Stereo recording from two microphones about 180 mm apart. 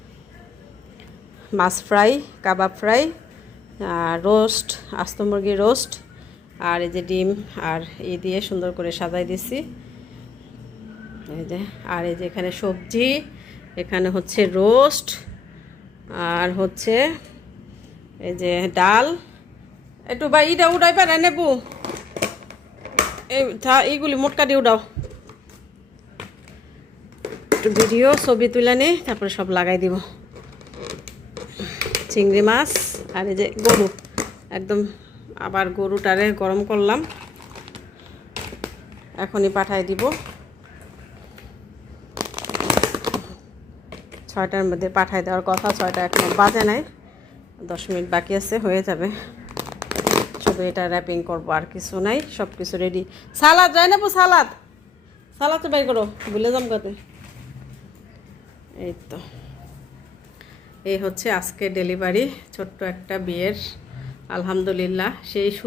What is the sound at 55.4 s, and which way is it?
A woman's voice, 35° right (ahead or behind).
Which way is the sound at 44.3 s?
20° right (ahead or behind).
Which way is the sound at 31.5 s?
20° right (ahead or behind).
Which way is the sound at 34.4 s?
20° right (ahead or behind).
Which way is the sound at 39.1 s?
15° right (ahead or behind).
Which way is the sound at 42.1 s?
25° right (ahead or behind).